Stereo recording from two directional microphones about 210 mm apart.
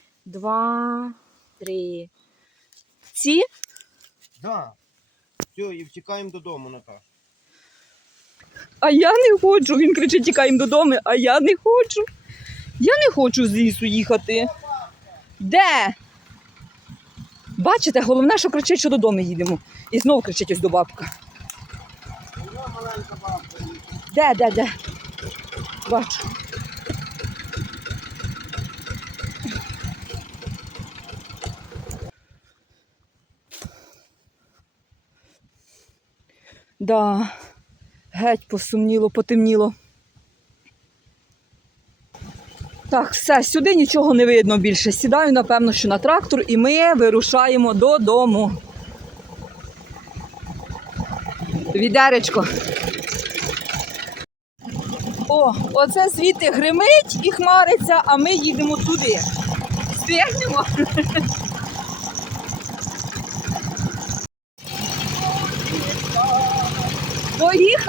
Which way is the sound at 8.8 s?
5° right (ahead or behind).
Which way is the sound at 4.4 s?
50° left (ahead or behind).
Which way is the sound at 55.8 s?
25° left (ahead or behind).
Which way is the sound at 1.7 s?
5° right (ahead or behind).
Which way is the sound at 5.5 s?
40° left (ahead or behind).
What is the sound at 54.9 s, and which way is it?
Vehicle, 35° right (ahead or behind).